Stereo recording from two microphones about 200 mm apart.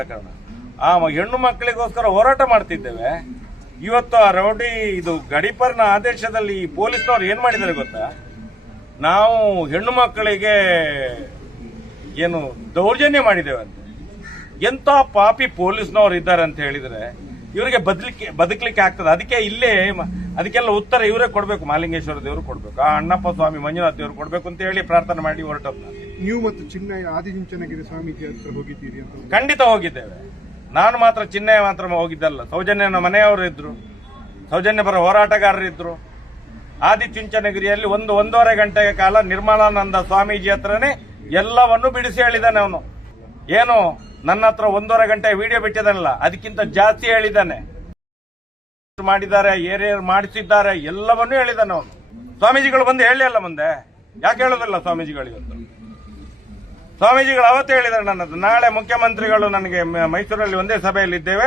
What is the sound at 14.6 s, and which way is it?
A man's voice, centre (ahead or behind).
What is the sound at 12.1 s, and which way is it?
A man's voice, centre (ahead or behind).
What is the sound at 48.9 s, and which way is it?
A man's voice, 5° right (ahead or behind).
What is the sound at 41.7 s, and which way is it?
A man's voice, 5° right (ahead or behind).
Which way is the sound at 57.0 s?
Centre (ahead or behind).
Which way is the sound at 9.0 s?
Centre (ahead or behind).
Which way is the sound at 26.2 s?
55° right (ahead or behind).